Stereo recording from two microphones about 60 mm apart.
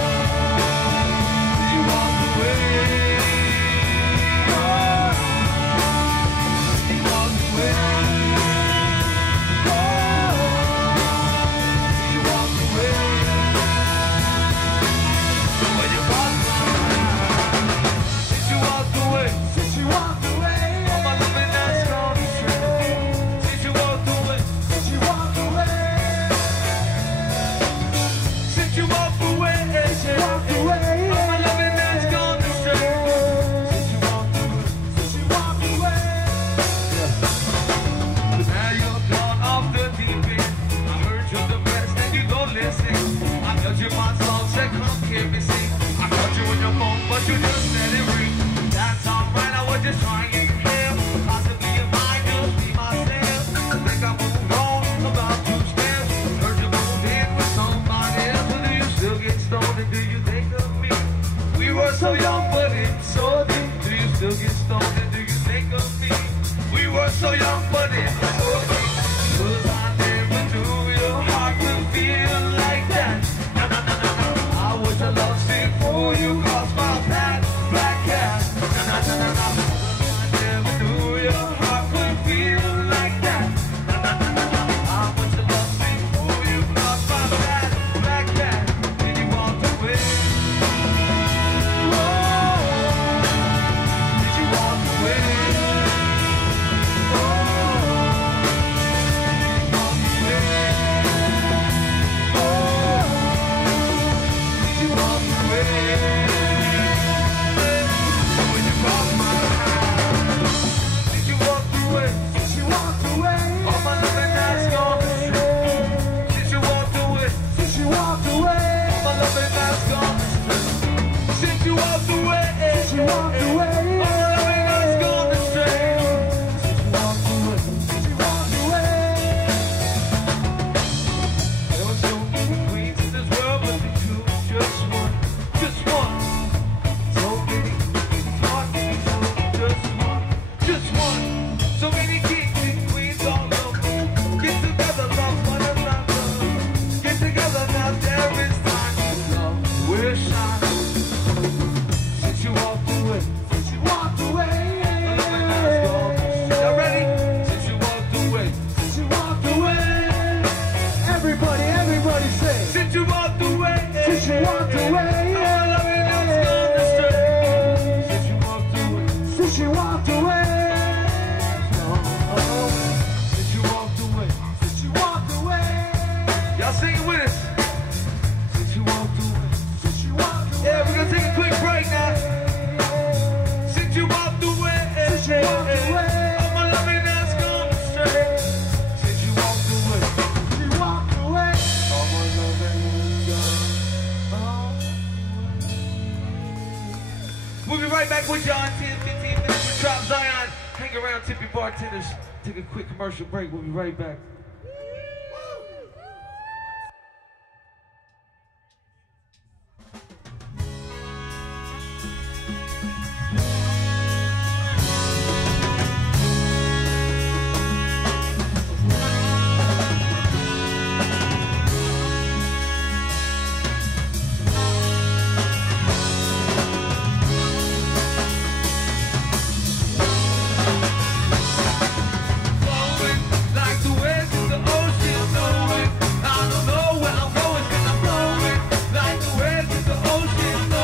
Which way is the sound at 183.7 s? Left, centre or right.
Left.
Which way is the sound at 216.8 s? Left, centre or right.
Centre.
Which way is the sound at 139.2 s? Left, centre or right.
Left.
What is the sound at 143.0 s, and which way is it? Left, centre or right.
Music, left.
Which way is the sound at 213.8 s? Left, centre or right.
Centre.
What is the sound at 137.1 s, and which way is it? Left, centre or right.
Music, left.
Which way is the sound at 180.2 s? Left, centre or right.
Left.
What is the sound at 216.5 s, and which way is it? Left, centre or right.
Music, left.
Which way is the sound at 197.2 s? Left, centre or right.
Left.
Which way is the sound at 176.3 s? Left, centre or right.
Left.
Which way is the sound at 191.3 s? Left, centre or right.
Left.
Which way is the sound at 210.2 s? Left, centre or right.
Centre.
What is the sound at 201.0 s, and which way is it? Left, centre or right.
A man's voice, left.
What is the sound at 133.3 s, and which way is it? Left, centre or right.
Music, left.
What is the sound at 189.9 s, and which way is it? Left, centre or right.
Drum, left.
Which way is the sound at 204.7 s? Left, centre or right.
Right.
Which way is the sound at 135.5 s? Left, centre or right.
Left.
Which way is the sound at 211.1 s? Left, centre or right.
Centre.